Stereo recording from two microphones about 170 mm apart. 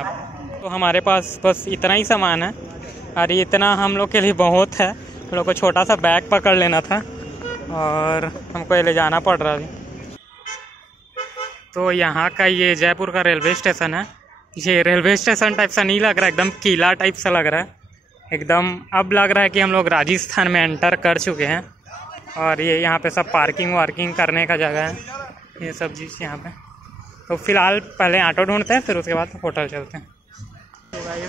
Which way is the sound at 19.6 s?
5° right (ahead or behind).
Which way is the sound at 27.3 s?
15° left (ahead or behind).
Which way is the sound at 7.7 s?
25° left (ahead or behind).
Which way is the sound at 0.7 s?
10° left (ahead or behind).